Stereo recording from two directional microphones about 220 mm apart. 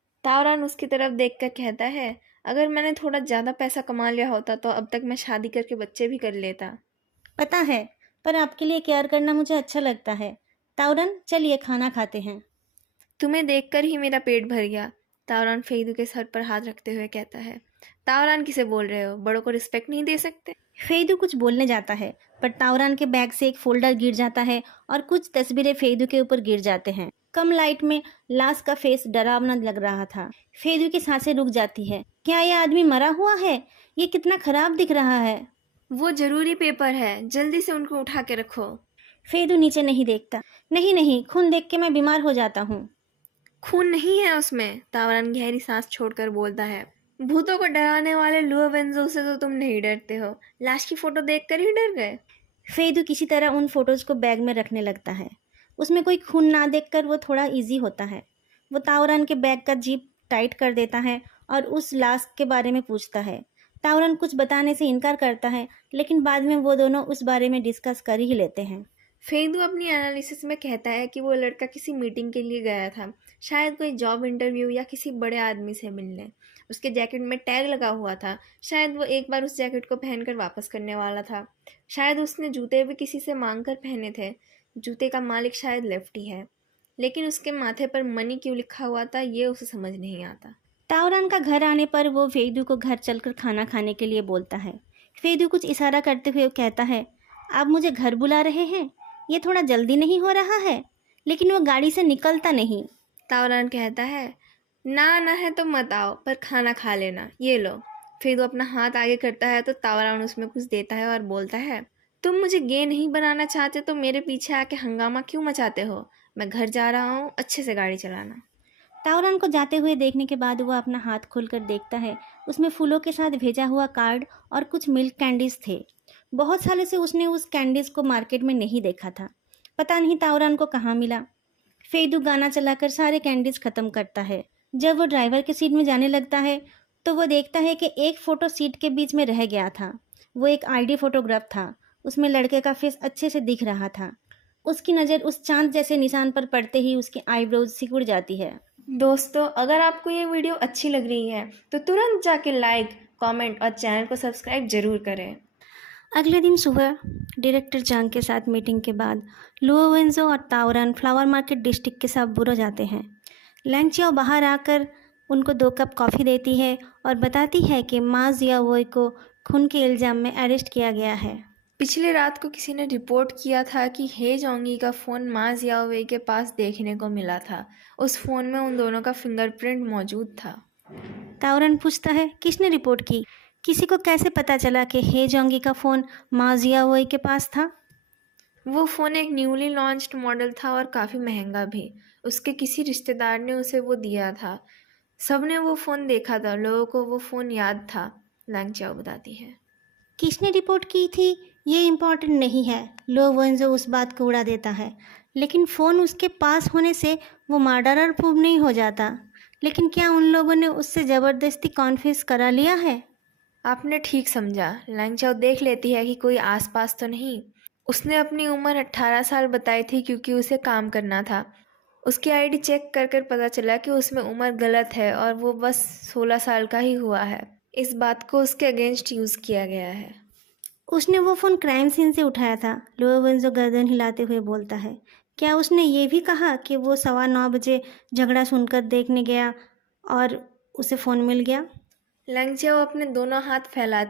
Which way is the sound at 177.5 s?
45° right (ahead or behind).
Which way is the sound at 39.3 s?
25° right (ahead or behind).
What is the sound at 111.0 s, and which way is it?
Speech, 40° right (ahead or behind).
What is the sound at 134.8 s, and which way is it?
A woman's voice, 30° right (ahead or behind).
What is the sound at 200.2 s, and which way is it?
Speech, 45° right (ahead or behind).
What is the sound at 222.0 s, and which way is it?
A woman's voice, 50° right (ahead or behind).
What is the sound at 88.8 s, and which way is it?
A woman's voice, 35° right (ahead or behind).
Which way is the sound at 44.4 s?
50° right (ahead or behind).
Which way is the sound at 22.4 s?
35° right (ahead or behind).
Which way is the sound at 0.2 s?
25° right (ahead or behind).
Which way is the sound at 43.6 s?
45° right (ahead or behind).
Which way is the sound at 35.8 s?
45° right (ahead or behind).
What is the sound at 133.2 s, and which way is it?
A woman's voice, 35° right (ahead or behind).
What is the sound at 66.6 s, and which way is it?
A woman's voice, 30° right (ahead or behind).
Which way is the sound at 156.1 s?
50° right (ahead or behind).